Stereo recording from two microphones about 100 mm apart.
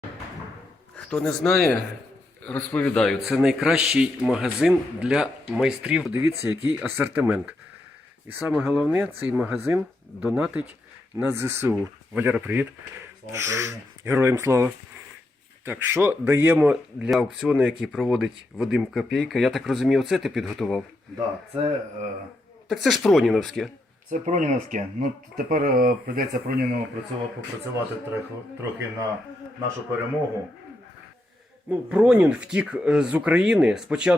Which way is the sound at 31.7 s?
10° right (ahead or behind).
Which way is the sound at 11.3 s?
25° right (ahead or behind).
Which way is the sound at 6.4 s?
20° right (ahead or behind).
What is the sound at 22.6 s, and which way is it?
Speech, centre (ahead or behind).